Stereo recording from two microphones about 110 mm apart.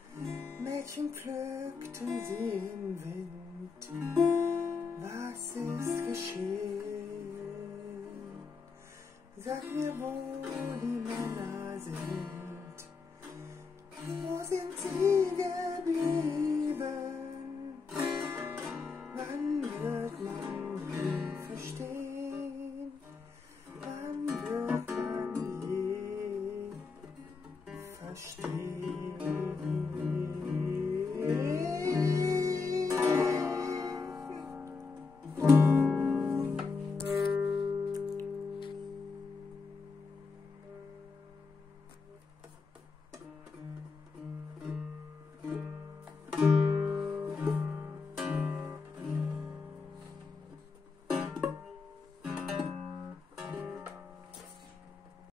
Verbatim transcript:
Mädchen pflückte sie im Wind, was ist geschehen? Sag mir, wo die Männer sind, wo sind sie geblieben? Wann wird man nie verstehen? Wann wird man je verstehen?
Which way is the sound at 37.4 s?
15° right (ahead or behind).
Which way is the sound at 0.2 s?
25° right (ahead or behind).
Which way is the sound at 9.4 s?
25° right (ahead or behind).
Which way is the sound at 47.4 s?
15° right (ahead or behind).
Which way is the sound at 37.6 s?
35° right (ahead or behind).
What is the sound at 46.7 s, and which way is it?
Music, 35° right (ahead or behind).